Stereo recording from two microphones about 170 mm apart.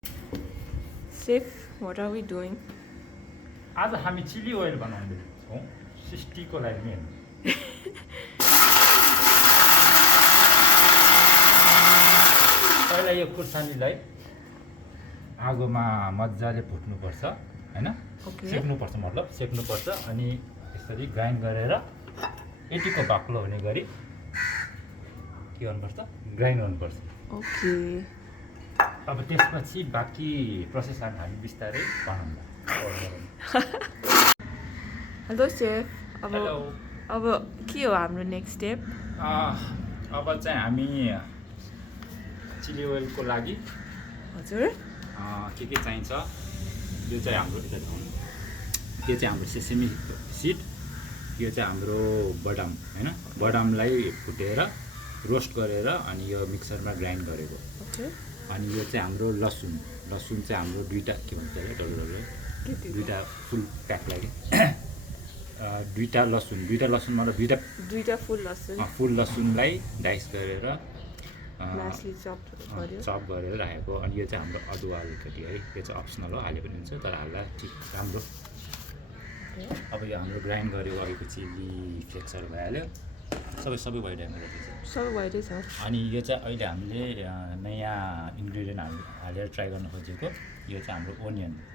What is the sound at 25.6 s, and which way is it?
A man's voice, 65° right (ahead or behind).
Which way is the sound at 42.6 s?
20° right (ahead or behind).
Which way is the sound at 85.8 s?
45° right (ahead or behind).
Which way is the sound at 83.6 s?
50° right (ahead or behind).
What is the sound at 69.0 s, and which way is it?
Speech, 70° right (ahead or behind).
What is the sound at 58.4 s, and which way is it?
Speech, 65° right (ahead or behind).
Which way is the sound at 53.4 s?
75° right (ahead or behind).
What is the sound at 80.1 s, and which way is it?
Speech, 75° right (ahead or behind).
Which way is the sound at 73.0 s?
75° right (ahead or behind).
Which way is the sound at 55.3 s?
90° right.